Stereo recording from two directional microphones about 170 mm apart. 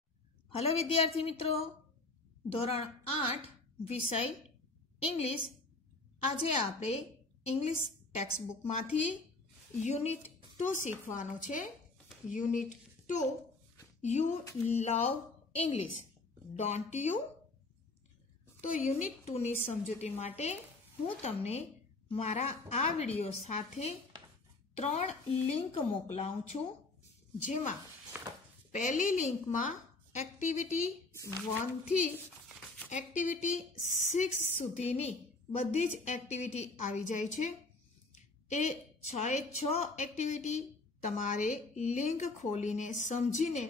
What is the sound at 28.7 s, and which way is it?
A woman's voice, 45° left (ahead or behind).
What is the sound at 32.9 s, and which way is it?
A woman's voice, 45° left (ahead or behind).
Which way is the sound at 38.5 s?
45° left (ahead or behind).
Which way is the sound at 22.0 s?
40° left (ahead or behind).